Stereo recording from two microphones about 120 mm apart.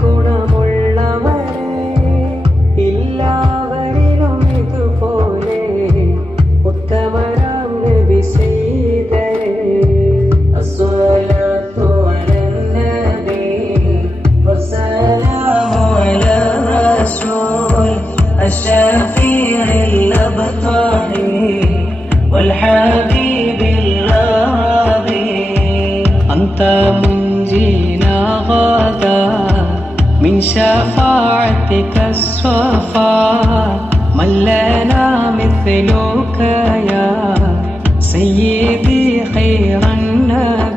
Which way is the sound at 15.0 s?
35° right (ahead or behind).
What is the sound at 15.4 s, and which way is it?
Music, 15° right (ahead or behind).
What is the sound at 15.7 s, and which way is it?
Music, 5° left (ahead or behind).